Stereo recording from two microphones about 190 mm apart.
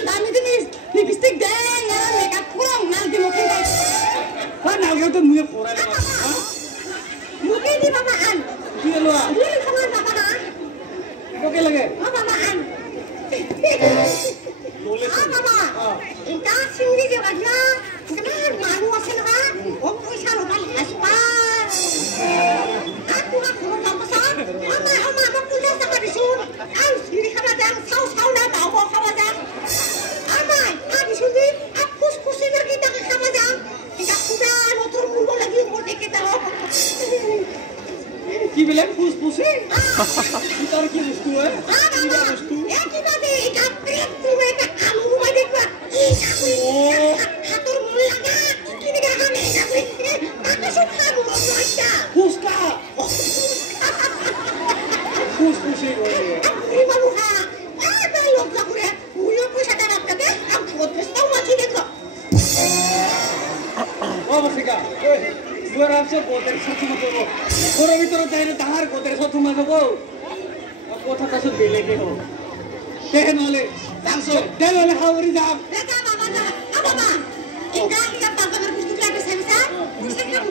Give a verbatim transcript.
Dami din ni lipstick deng, ya makeup kurang nanti mungkin deh. Mana kau tuh punya kurang? Mungkin di mamaan. Dia luar. Dia di tengah apa nak? Oke lagi. Oh mamaan. Ah mama. Inta sini je baca. Kenapa malu asyik nak? Oh kisah lokal aspal. Aku nak kurang apa sah? Mama mama mau punya sama di sini. Aku sini kalau dah saus saus dah tahu kalau dah. Mama, di sini aku kusi lagi tak sama dah. Kita sudah motor mulu lagi mudi kita. Ki bilang pus pusi? Kita lagi mustu eh? Kita mustu. Ya kita ni kita pret tu mereka kamu ada kuat. Oh. Atur mulanya. Kini kan kami kami. Aku suka dulu saja. Puska. Pus pusi boleh. Ini malu ha. Ada yang tak boleh. Uyo pun saya tak dapat deh. Aku terus tahu macam ni kok. Oh Musika. Dua ratus kotor satu macam orang itu orang tahun tahar kotor satu macam apa? Kotor tasuk beli ke ho? Tehen oleh, langsung, tehen oleh kawari jam. Dah mama dah, apa mama? Ingat ingat bangga berbusuk lagi semasa, bisa kita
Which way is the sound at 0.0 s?
35° left (ahead or behind).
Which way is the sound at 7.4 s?
35° left (ahead or behind).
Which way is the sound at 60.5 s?
40° left (ahead or behind).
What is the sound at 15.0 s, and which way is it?
Children playing, 40° left (ahead or behind).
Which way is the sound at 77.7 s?
40° left (ahead or behind).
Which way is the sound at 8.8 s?
35° left (ahead or behind).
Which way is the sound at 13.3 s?
40° left (ahead or behind).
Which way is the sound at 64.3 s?
40° left (ahead or behind).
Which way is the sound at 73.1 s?
40° left (ahead or behind).